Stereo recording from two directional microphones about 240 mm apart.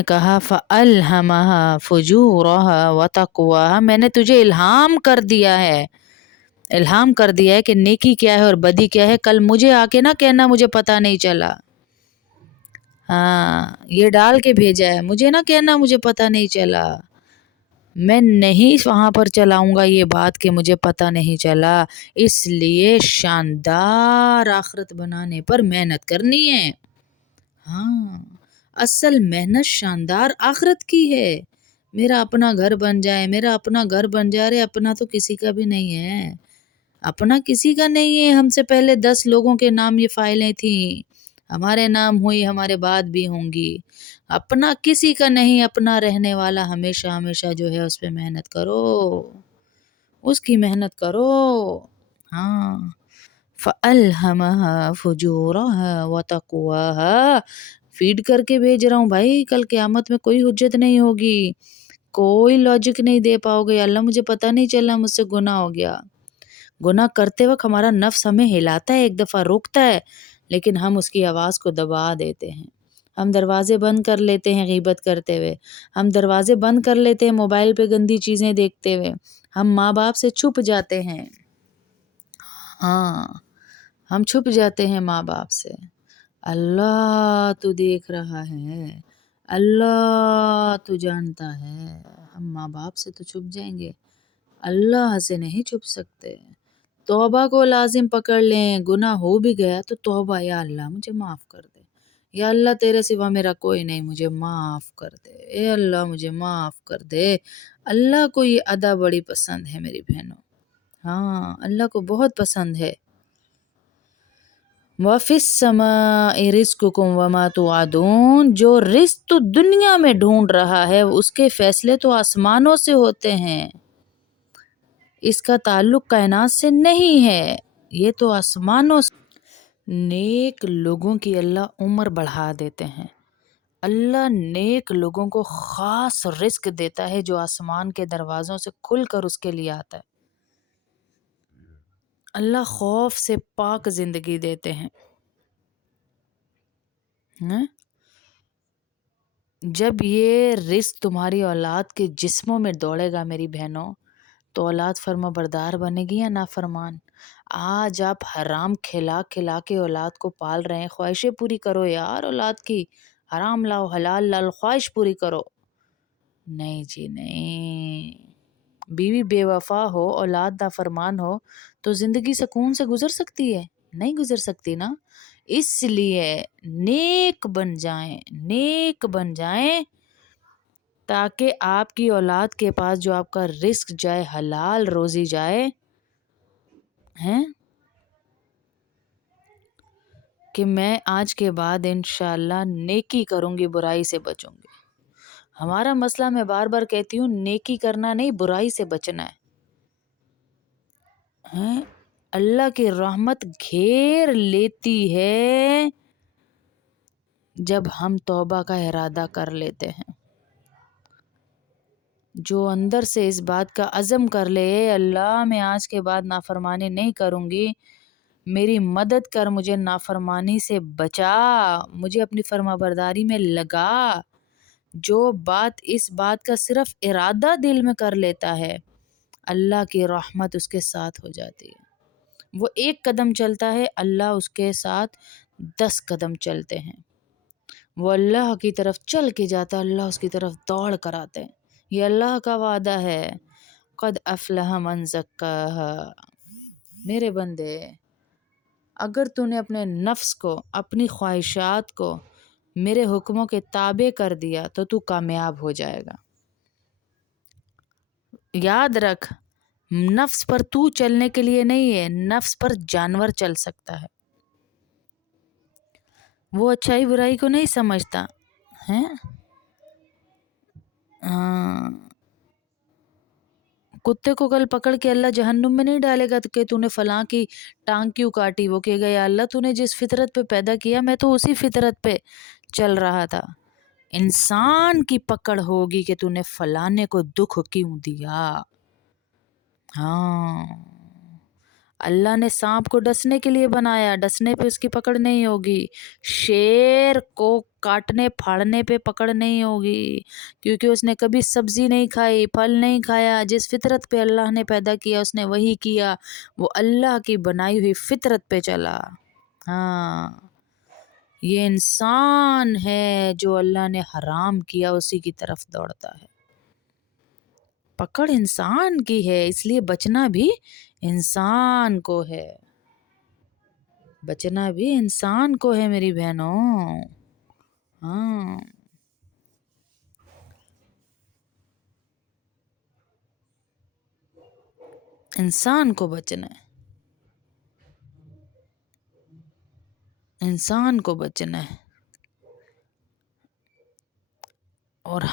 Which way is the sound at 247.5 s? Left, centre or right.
Centre.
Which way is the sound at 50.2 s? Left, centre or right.
Left.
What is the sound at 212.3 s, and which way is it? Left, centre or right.
Speech, left.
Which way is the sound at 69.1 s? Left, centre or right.
Left.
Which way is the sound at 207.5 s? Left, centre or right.
Left.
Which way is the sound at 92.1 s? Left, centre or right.
Centre.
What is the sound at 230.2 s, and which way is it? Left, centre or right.
Speech, left.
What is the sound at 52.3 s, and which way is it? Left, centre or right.
Speech, left.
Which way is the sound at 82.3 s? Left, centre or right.
Left.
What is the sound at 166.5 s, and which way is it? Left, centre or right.
Speech, left.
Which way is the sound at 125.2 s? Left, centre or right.
Left.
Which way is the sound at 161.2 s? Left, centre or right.
Left.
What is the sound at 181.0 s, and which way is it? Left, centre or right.
Speech, left.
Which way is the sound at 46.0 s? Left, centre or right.
Left.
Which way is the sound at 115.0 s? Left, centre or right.
Left.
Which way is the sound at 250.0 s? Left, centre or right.
Left.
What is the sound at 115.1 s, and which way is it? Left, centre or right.
Speech, left.